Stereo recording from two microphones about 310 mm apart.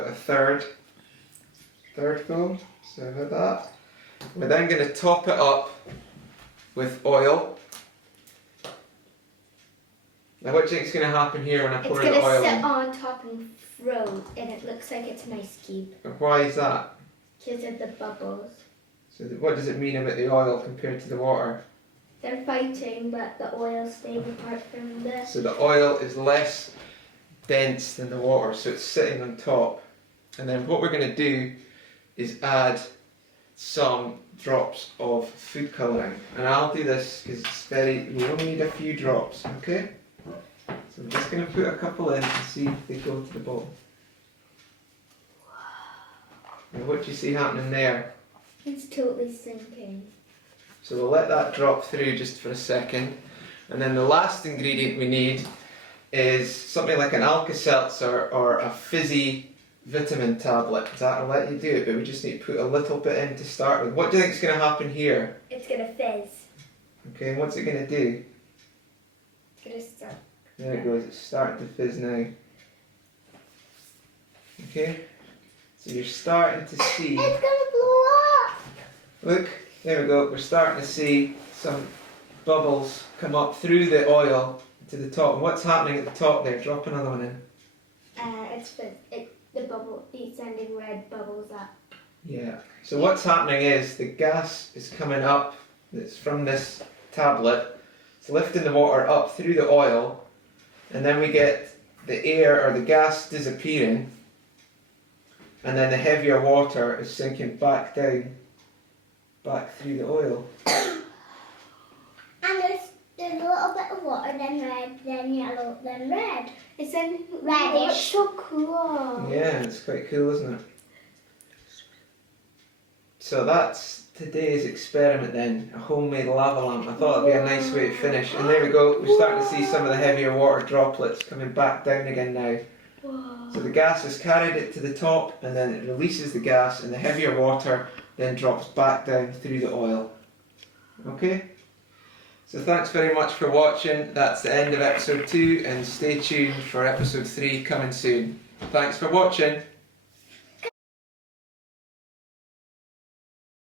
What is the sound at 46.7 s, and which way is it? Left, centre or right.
Speech, centre.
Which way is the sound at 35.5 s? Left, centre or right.
Centre.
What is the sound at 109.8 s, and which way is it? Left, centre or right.
Speech, centre.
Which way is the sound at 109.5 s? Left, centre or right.
Centre.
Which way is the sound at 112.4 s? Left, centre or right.
Centre.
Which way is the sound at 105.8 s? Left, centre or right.
Centre.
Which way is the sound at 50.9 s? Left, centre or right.
Centre.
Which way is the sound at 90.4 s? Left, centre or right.
Centre.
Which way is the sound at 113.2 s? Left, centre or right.
Centre.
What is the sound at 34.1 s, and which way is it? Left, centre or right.
Speech, centre.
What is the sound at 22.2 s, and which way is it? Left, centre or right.
Speech, centre.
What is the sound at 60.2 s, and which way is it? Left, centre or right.
Speech, centre.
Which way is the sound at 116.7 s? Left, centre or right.
Centre.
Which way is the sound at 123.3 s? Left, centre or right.
Centre.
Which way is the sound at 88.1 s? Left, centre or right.
Centre.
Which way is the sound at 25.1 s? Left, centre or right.
Centre.